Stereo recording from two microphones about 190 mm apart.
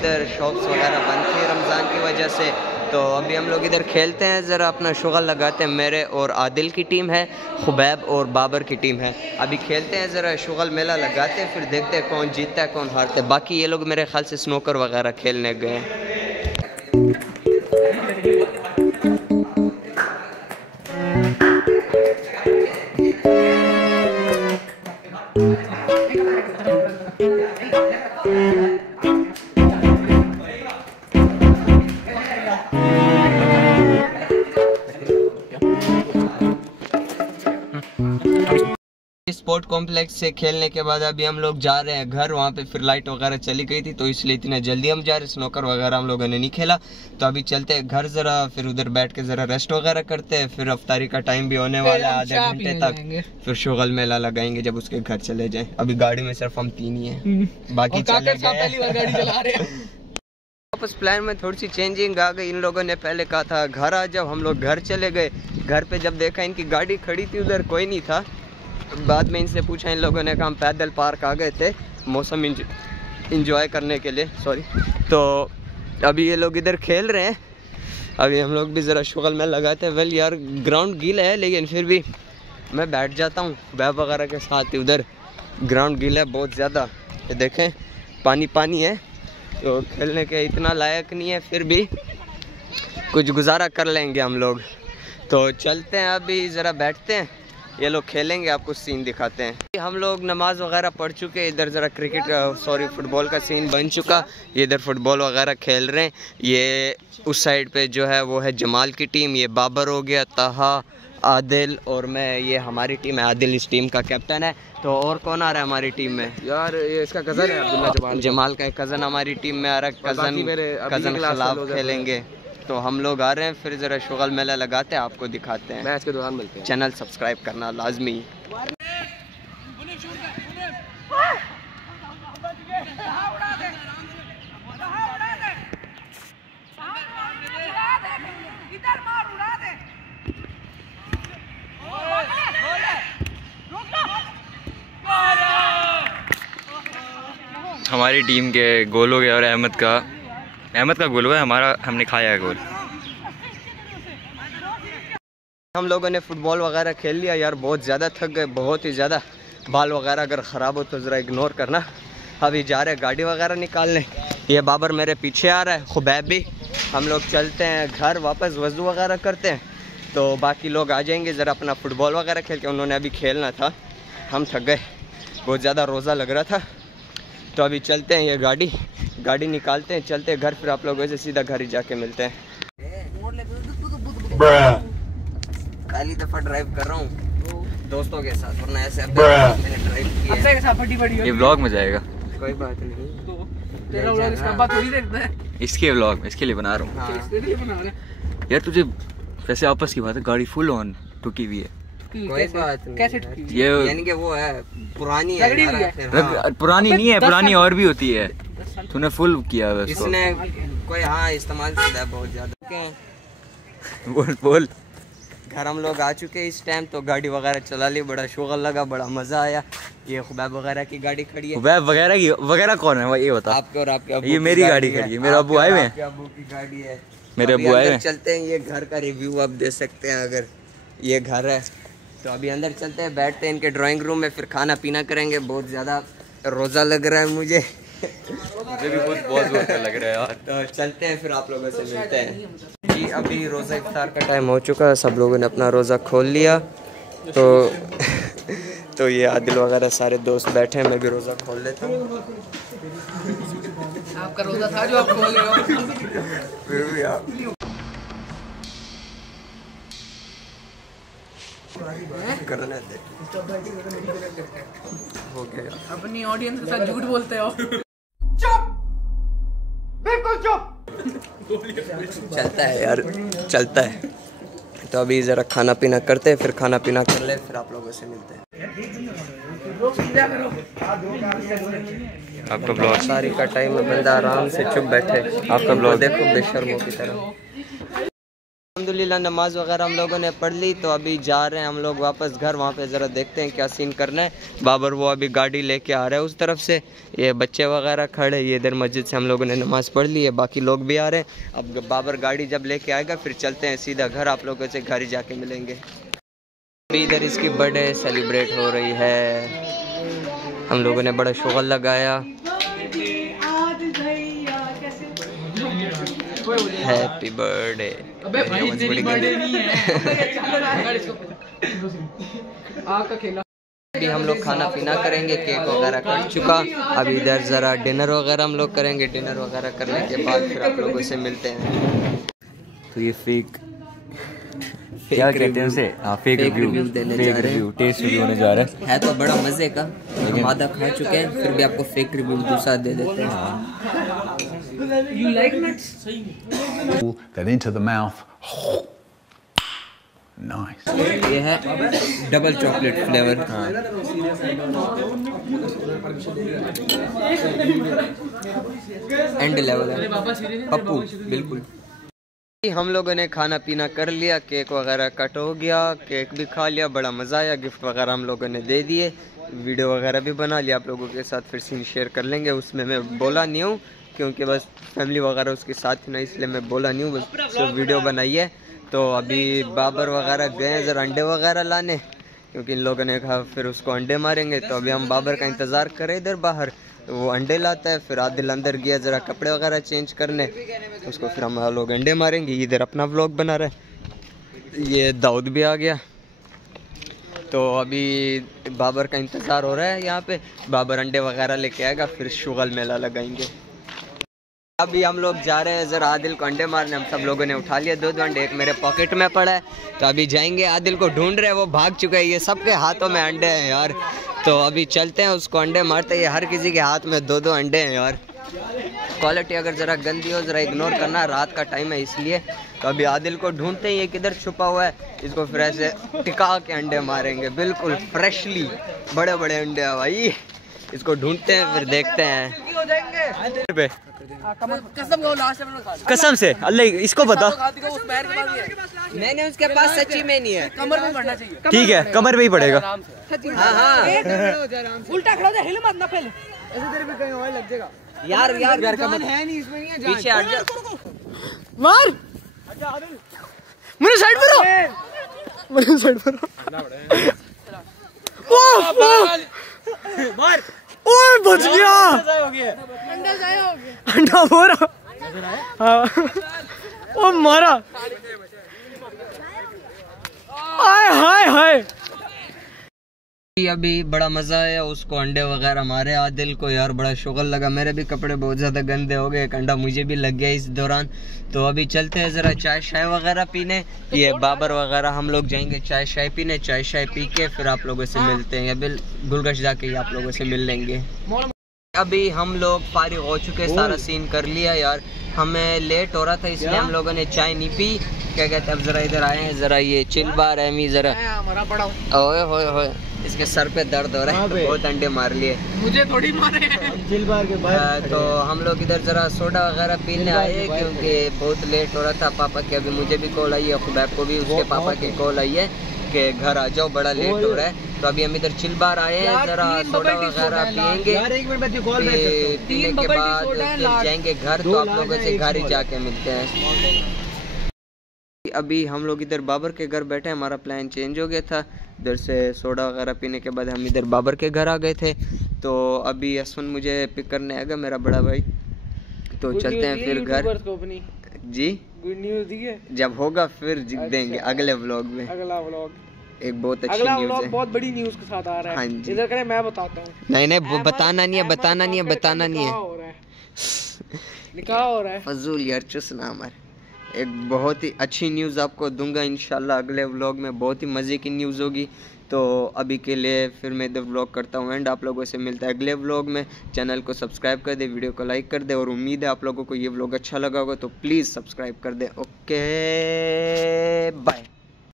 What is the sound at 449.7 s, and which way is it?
Speech, 55° right (ahead or behind).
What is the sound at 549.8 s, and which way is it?
Speech, 20° right (ahead or behind).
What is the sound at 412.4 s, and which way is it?
Speech, 20° right (ahead or behind).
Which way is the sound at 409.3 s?
20° right (ahead or behind).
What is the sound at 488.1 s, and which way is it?
Speech, 55° right (ahead or behind).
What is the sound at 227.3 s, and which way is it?
Speech, 35° right (ahead or behind).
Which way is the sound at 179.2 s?
10° left (ahead or behind).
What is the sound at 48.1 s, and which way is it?
Speech, 5° left (ahead or behind).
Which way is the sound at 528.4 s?
10° left (ahead or behind).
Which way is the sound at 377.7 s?
10° left (ahead or behind).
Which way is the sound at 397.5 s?
5° left (ahead or behind).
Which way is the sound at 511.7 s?
10° left (ahead or behind).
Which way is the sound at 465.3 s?
25° left (ahead or behind).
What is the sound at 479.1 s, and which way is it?
Speech, 15° left (ahead or behind).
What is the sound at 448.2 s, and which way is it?
Speech, 35° right (ahead or behind).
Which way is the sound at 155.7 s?
5° left (ahead or behind).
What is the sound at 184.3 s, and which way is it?
Speech, centre (ahead or behind).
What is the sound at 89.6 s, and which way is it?
Speech, 30° left (ahead or behind).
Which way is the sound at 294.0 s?
30° left (ahead or behind).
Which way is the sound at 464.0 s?
10° left (ahead or behind).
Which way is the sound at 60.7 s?
10° left (ahead or behind).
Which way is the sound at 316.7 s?
Centre (ahead or behind).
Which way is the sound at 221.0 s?
55° left (ahead or behind).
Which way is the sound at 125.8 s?
15° left (ahead or behind).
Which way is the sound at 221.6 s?
20° right (ahead or behind).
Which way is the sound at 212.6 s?
40° left (ahead or behind).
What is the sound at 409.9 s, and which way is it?
Speech, 30° right (ahead or behind).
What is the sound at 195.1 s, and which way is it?
Speech, centre (ahead or behind).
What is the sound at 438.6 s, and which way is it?
A man's voice, 60° right (ahead or behind).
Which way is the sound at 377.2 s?
50° right (ahead or behind).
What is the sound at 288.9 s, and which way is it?
Speech, 15° left (ahead or behind).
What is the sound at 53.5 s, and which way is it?
Speech, centre (ahead or behind).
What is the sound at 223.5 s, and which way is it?
A man's voice, 45° left (ahead or behind).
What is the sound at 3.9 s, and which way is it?
Speech, 10° right (ahead or behind).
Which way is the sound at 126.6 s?
5° left (ahead or behind).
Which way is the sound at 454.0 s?
5° left (ahead or behind).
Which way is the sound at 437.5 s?
15° left (ahead or behind).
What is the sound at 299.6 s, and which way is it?
Speech, 25° right (ahead or behind).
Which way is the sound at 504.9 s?
10° left (ahead or behind).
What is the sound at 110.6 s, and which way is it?
A man's voice, 10° right (ahead or behind).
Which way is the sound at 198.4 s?
5° right (ahead or behind).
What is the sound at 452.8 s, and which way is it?
Speech, 25° left (ahead or behind).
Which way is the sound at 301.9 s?
10° left (ahead or behind).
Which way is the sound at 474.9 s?
35° left (ahead or behind).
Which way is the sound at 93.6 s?
Centre (ahead or behind).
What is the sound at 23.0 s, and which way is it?
Music, centre (ahead or behind).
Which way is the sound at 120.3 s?
20° left (ahead or behind).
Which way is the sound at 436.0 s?
5° right (ahead or behind).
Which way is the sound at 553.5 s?
20° right (ahead or behind).